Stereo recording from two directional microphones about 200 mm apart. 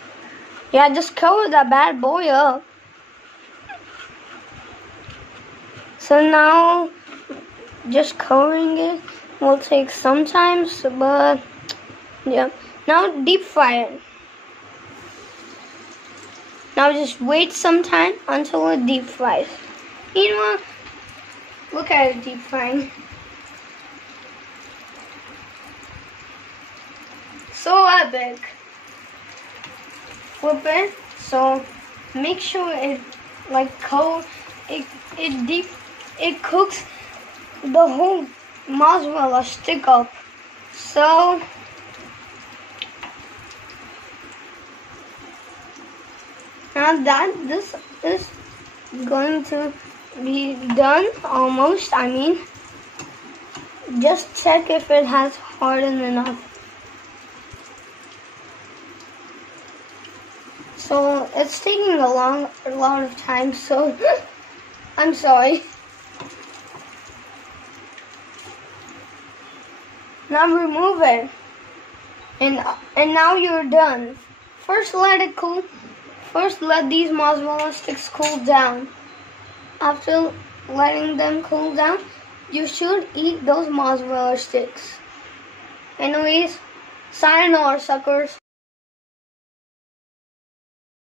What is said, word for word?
Yeah, just cover that bad boy up. So now, just covering it will take some time, so, but yeah. Now deep fry it. Now just wait some time until it deep fries. You know what? Look at it deep frying. So epic. Flip it. So make sure it like coat it it deep it cooks the whole mozzarella stick up. So now that this is going to be done almost, I mean, just check if it has hardened enough. So it's taking a long, a lot of time, so I'm sorry. Now remove it, and and now you're done. First let it cool. First let these mozzarella sticks cool down. After letting them cool down, you should eat those mozzarella sticks. Anyways, sayonara, suckers.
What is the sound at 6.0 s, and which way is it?
Speech, 5° left (ahead or behind).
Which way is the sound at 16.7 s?
Centre (ahead or behind).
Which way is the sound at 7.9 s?
5° left (ahead or behind).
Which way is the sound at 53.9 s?
15° left (ahead or behind).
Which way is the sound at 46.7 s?
10° left (ahead or behind).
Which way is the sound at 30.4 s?
10° left (ahead or behind).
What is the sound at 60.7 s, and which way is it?
A woman's voice, 15° left (ahead or behind).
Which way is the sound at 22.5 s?
15° left (ahead or behind).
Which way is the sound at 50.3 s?
Centre (ahead or behind).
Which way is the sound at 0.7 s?
Centre (ahead or behind).